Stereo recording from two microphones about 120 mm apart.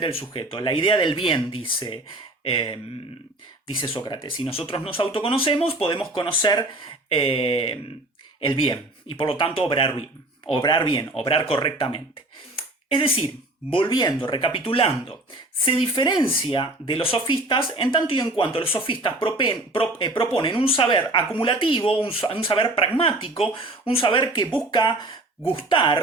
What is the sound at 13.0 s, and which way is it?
Speech, 50° left (ahead or behind).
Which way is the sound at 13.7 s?
40° left (ahead or behind).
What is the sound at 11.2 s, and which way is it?
Speech, 50° left (ahead or behind).